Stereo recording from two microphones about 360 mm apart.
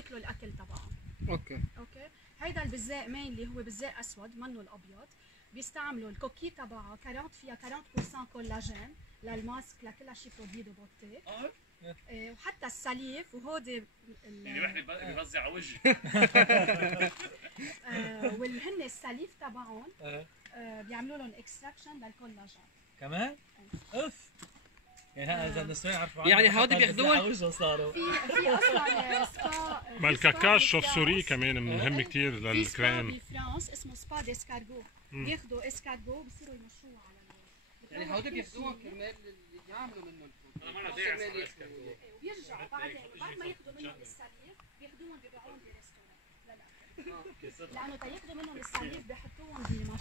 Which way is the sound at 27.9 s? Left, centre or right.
Right.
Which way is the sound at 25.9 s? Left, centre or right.
Centre.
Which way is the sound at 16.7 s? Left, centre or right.
Right.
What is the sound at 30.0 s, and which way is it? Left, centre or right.
Speech, centre.